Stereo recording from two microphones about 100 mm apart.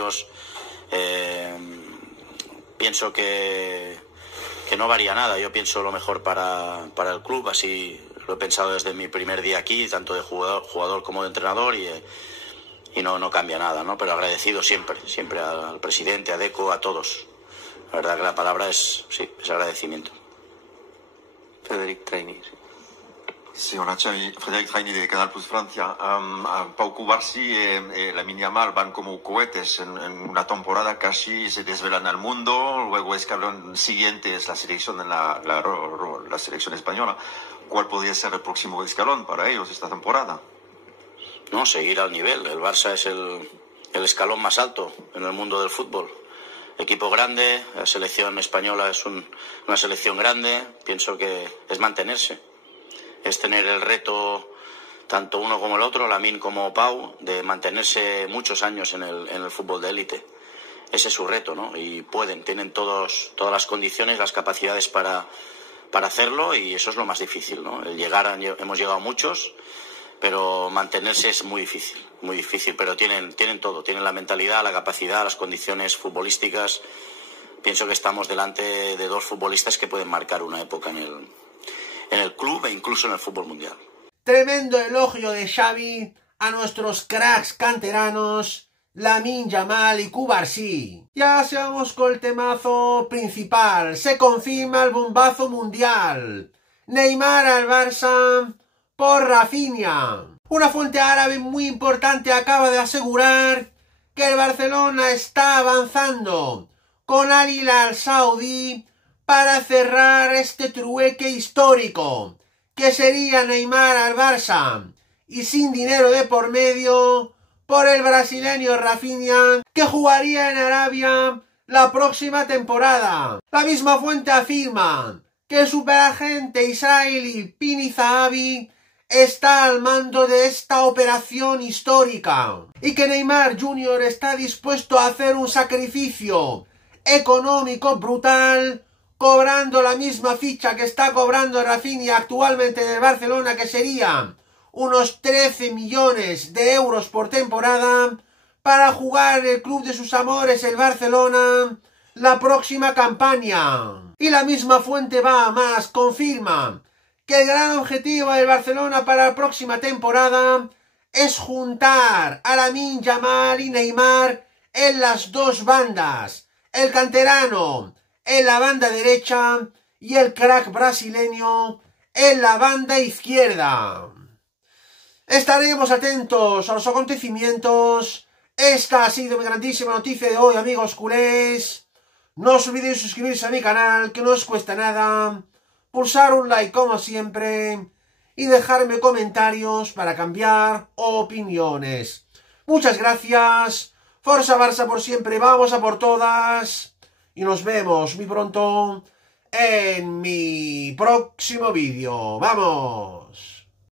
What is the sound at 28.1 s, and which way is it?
A man's voice, 40° left (ahead or behind).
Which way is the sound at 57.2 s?
50° left (ahead or behind).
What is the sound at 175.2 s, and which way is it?
Speech, 10° right (ahead or behind).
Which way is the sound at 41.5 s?
30° left (ahead or behind).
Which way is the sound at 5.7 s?
35° left (ahead or behind).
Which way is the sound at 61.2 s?
35° left (ahead or behind).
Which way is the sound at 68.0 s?
40° left (ahead or behind).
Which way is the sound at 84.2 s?
15° right (ahead or behind).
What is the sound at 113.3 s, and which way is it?
Speech, 15° right (ahead or behind).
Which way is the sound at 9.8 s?
35° left (ahead or behind).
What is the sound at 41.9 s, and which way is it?
A man's voice, 45° left (ahead or behind).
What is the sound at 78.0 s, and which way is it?
Speech, 35° left (ahead or behind).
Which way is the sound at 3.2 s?
70° left (ahead or behind).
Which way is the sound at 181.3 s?
10° right (ahead or behind).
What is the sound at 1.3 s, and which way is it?
Speech, 70° left (ahead or behind).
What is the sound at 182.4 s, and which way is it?
Speech, 5° right (ahead or behind).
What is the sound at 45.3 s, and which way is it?
Speech, 30° left (ahead or behind).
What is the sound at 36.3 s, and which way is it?
A man's voice, 25° left (ahead or behind).